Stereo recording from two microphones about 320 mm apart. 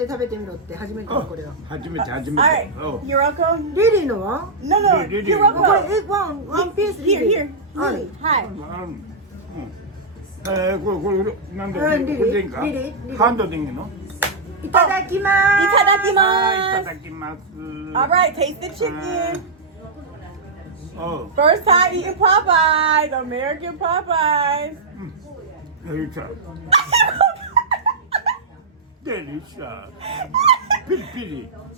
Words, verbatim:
食べてみろって初めてこれは。初めて初めて。You're welcome. リリーのは ？No no. You're welcome. これワンワンピース。Here here. Lily. Hi. えこれこれなんだこれでいいか？リリー。ハンドでいいの？いただきます。いただきます。いただきます。Alright, taste the chicken. Oh. First time eating Popeyes, American Popeyes. Delicious. Delicious. Piri piri.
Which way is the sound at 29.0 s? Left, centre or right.
Centre.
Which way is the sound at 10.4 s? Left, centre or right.
Centre.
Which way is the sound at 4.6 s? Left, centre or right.
Centre.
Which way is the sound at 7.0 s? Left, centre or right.
Right.